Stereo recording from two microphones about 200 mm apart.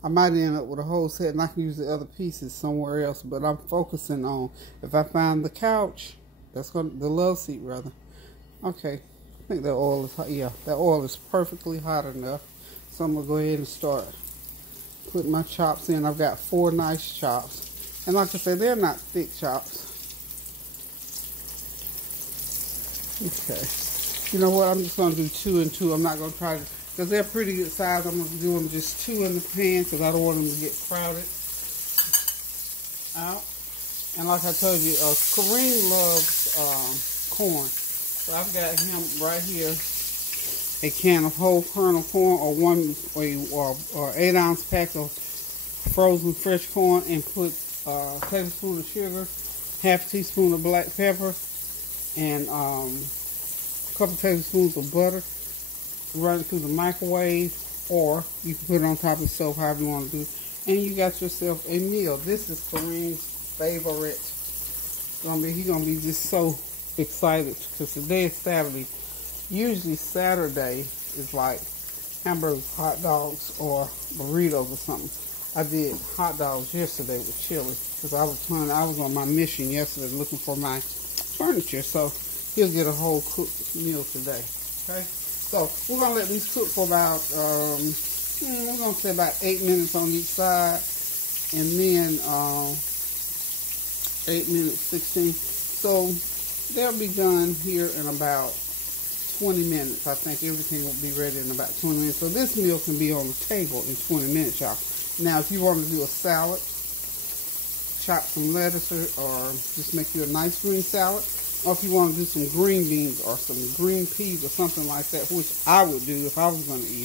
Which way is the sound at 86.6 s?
55° left (ahead or behind).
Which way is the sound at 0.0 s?
50° right (ahead or behind).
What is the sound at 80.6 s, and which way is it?
Speech, 30° left (ahead or behind).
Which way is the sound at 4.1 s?
45° right (ahead or behind).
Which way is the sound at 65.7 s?
45° left (ahead or behind).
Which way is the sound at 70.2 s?
50° left (ahead or behind).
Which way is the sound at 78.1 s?
45° left (ahead or behind).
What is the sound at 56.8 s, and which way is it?
Frying, 50° left (ahead or behind).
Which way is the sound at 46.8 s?
45° left (ahead or behind).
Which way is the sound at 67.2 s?
40° left (ahead or behind).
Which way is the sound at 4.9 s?
30° right (ahead or behind).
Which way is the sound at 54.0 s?
45° left (ahead or behind).